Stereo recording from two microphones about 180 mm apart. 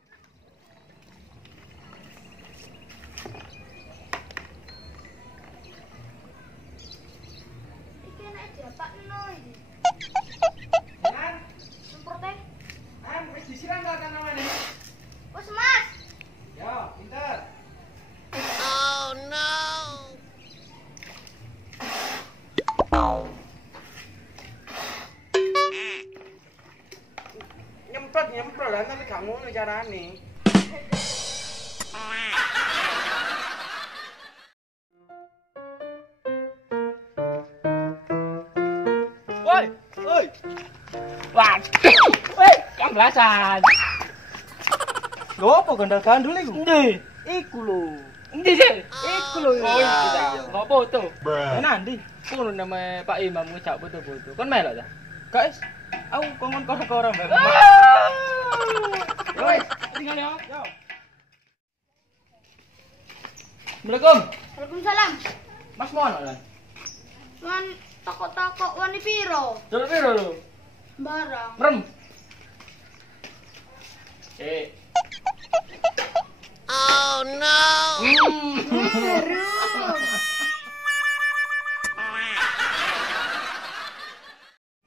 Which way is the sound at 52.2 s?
Centre (ahead or behind).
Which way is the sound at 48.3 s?
10° right (ahead or behind).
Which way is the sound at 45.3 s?
20° left (ahead or behind).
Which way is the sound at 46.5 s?
10° right (ahead or behind).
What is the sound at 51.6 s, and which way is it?
Speech, 15° left (ahead or behind).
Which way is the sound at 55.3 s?
20° left (ahead or behind).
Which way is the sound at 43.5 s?
Centre (ahead or behind).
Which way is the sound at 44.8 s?
Centre (ahead or behind).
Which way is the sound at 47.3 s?
15° left (ahead or behind).